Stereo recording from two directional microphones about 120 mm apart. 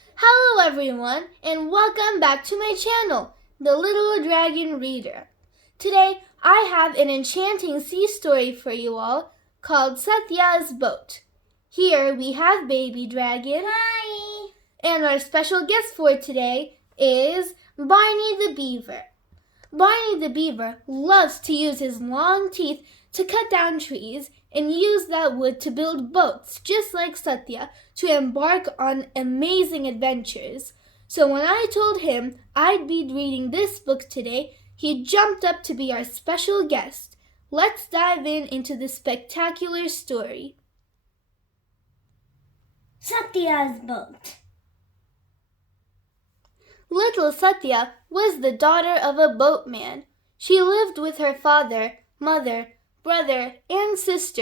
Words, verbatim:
Hello everyone, and welcome back to my channel, The Little Dragon Reader. Today, I have an enchanting sea story for you all called Satya's Boat. Here we have Baby Dragon. Hi! And our special guest for today is Barney the Beaver. Barney the Beaver loves to use his long teeth to cut down trees and use that wood to build boats, just like Satya, to embark on amazing adventures. So when I told him I'd be reading this book today, he jumped up to be our special guest. Let's dive in into the spectacular story. Satya's Boat. Little Satya was the daughter of a boatman. She lived with her father, mother, brother, and sister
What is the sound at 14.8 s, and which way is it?
A woman's voice, 40° right (ahead or behind).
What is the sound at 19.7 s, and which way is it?
A child's voice, 40° right (ahead or behind).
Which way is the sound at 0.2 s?
40° right (ahead or behind).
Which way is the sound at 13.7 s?
40° left (ahead or behind).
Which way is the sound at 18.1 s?
35° right (ahead or behind).